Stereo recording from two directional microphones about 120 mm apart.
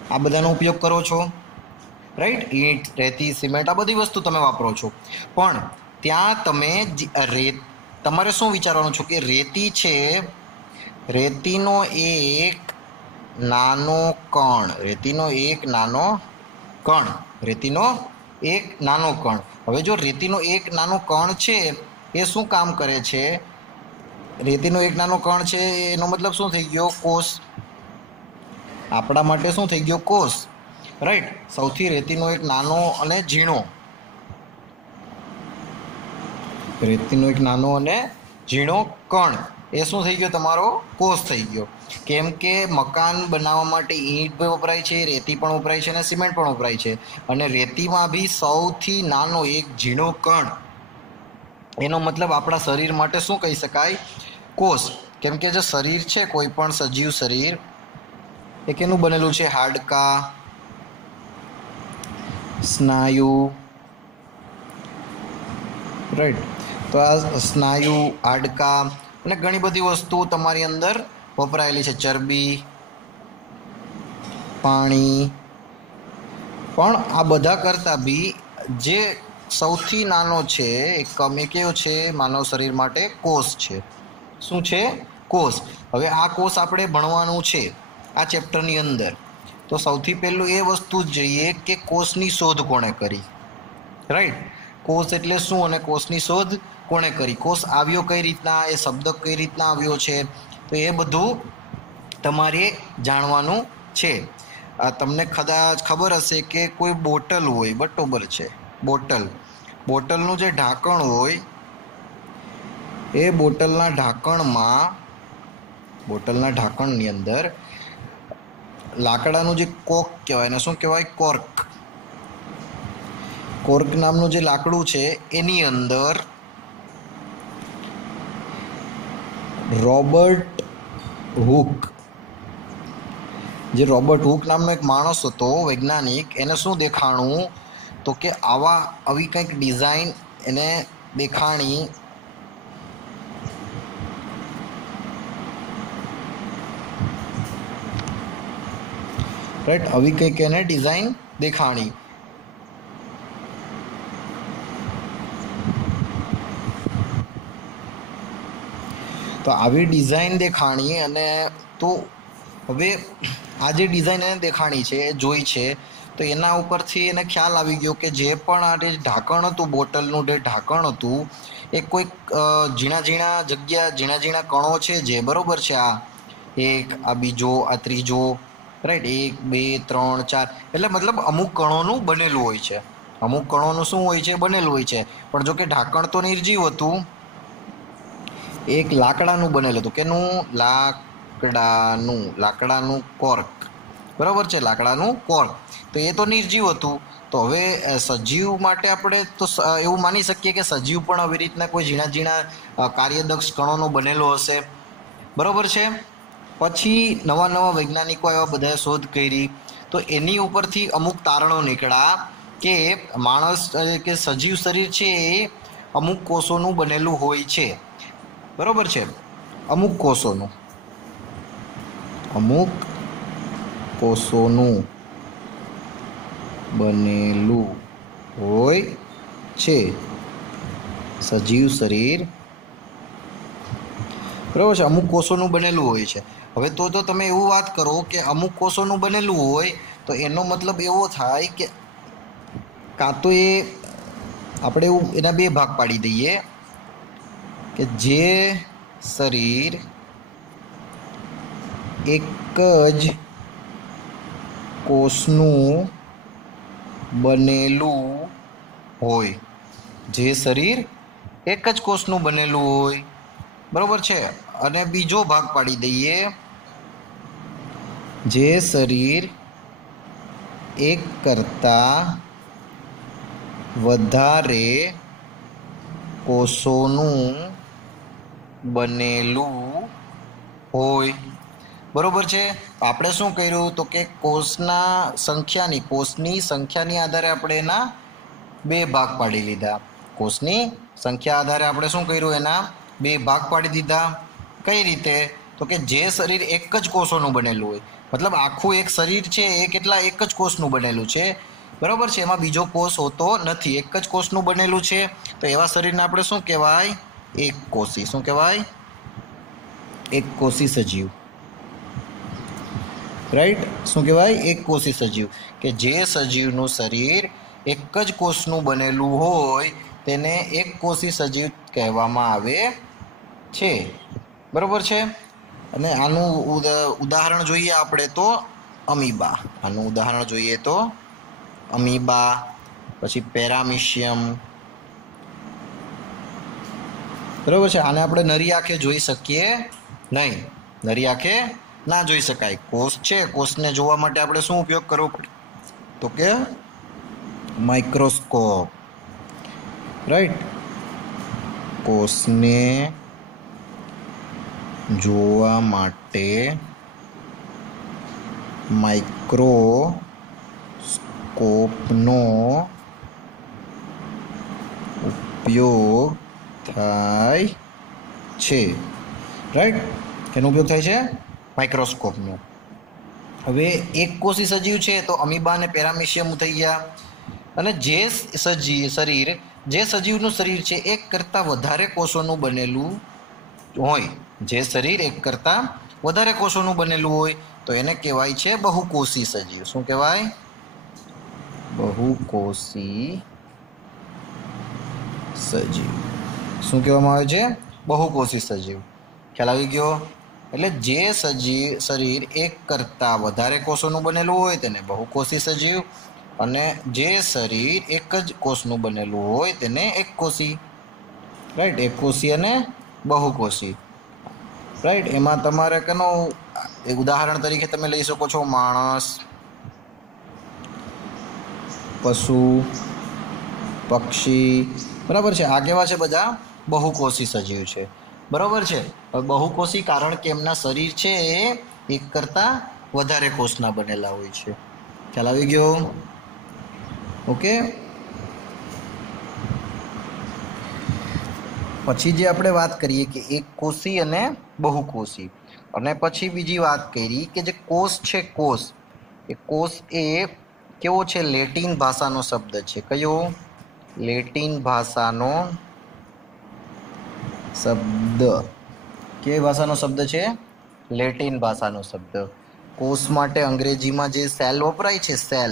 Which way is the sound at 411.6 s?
65° left (ahead or behind).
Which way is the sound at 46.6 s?
65° left (ahead or behind).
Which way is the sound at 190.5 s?
65° left (ahead or behind).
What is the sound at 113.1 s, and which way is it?
Speech, 90° left.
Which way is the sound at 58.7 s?
65° left (ahead or behind).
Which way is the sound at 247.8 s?
75° left (ahead or behind).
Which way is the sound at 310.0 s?
85° left.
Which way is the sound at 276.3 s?
75° left (ahead or behind).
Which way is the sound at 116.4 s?
85° left.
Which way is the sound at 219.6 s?
55° left (ahead or behind).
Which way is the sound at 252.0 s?
90° left.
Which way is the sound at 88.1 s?
80° left.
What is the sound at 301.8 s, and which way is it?
A man's voice, 65° left (ahead or behind).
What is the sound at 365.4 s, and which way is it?
Speech, 90° left.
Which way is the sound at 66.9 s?
75° left (ahead or behind).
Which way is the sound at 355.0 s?
90° left.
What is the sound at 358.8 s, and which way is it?
Speech, 90° left.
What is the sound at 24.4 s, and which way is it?
A man's voice, 65° left (ahead or behind).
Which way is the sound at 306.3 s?
55° left (ahead or behind).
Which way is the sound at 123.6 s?
80° left.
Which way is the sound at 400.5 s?
65° left (ahead or behind).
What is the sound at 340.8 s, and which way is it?
A man's voice, 70° left (ahead or behind).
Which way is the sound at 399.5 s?
60° left (ahead or behind).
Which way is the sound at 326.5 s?
90° left.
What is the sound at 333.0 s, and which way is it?
A man's voice, 75° left (ahead or behind).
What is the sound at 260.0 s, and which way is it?
A man's voice, 70° left (ahead or behind).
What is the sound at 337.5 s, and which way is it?
Speech, 70° left (ahead or behind).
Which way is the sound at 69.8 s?
55° left (ahead or behind).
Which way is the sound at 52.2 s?
70° left (ahead or behind).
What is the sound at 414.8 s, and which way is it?
Speech, 60° left (ahead or behind).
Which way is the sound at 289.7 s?
60° left (ahead or behind).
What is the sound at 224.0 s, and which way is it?
Speech, 65° left (ahead or behind).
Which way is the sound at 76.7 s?
65° left (ahead or behind).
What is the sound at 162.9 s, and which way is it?
A man's voice, 80° left.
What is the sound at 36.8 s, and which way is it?
A man's voice, 70° left (ahead or behind).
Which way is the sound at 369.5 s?
80° left.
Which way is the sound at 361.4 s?
90° left.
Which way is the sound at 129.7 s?
90° left.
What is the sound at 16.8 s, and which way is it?
A man's voice, 60° left (ahead or behind).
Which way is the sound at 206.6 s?
75° left (ahead or behind).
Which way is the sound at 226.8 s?
80° left.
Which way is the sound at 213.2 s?
60° left (ahead or behind).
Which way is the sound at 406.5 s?
60° left (ahead or behind).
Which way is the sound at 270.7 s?
85° left.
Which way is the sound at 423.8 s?
50° left (ahead or behind).